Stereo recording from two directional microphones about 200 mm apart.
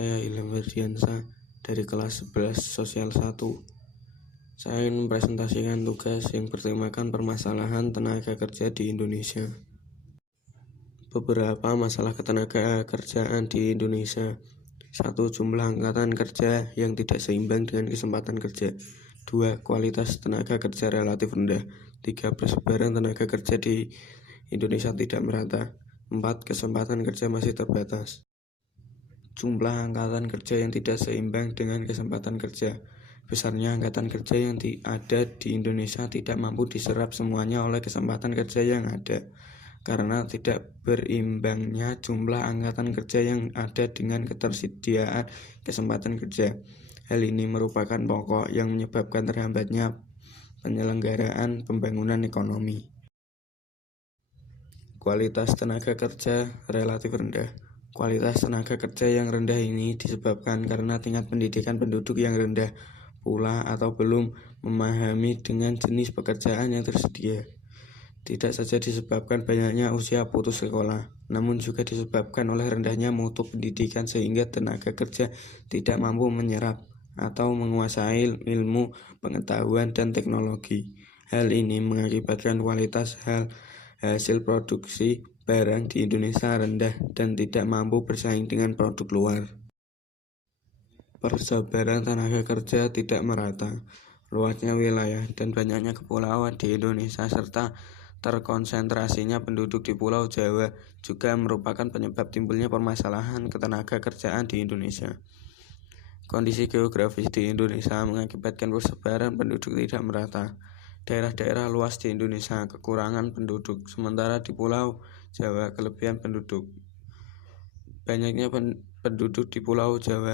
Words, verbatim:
Saya Ilham Ferdiansa dari kelas sebelas Sosial satu. Saya ingin mempresentasikan tugas yang bertemakan permasalahan tenaga kerja di Indonesia. Beberapa masalah ketenaga kerjaan di Indonesia. Satu, jumlah angkatan kerja yang tidak seimbang dengan kesempatan kerja. Dua, kualitas tenaga kerja relatif rendah. Tiga, persebaran tenaga kerja di Indonesia tidak merata. Empat, kesempatan kerja masih terbatas. Jumlah angkatan kerja yang tidak seimbang dengan kesempatan kerja. Besarnya angkatan kerja yang di, ada di Indonesia tidak mampu diserap semuanya oleh kesempatan kerja yang ada, karena tidak berimbangnya jumlah angkatan kerja yang ada dengan ketersediaan kesempatan kerja. Hal ini merupakan pokok yang menyebabkan terhambatnya penyelenggaraan pembangunan ekonomi. Kualitas tenaga kerja relatif rendah. Kualitas tenaga kerja yang rendah ini disebabkan karena tingkat pendidikan penduduk yang rendah pula atau belum memahami dengan jenis pekerjaan yang tersedia. Tidak saja disebabkan banyaknya usia putus sekolah, namun juga disebabkan oleh rendahnya mutu pendidikan sehingga tenaga kerja tidak mampu menyerap atau menguasai ilmu, pengetahuan, dan teknologi. Hal ini mengakibatkan kualitas hal hasil produksi barang di Indonesia rendah dan tidak mampu bersaing dengan produk luar. Persebaran tenaga kerja tidak merata. Luasnya wilayah dan banyaknya kepulauan di Indonesia serta terkonsentrasinya penduduk di Pulau Jawa juga merupakan penyebab timbulnya permasalahan ketenaga kerjaan di Indonesia. Kondisi geografis di Indonesia mengakibatkan persebaran penduduk tidak merata. Daerah-daerah luas di Indonesia kekurangan penduduk, sementara di Pulau Jawa kelebihan penduduk. Banyaknya pen- penduduk di Pulau Jawa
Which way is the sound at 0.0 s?
40° left (ahead or behind).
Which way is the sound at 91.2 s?
40° left (ahead or behind).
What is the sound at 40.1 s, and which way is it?
Speech, 45° left (ahead or behind).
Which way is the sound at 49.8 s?
35° left (ahead or behind).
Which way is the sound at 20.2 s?
40° left (ahead or behind).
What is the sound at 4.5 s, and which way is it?
Speech, 40° left (ahead or behind).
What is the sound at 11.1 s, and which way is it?
Speech, 35° left (ahead or behind).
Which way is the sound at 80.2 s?
40° left (ahead or behind).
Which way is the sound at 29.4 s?
40° left (ahead or behind).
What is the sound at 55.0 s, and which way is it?
Speech, 35° left (ahead or behind).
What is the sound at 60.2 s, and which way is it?
Speech, 40° left (ahead or behind).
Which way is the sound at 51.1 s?
40° left (ahead or behind).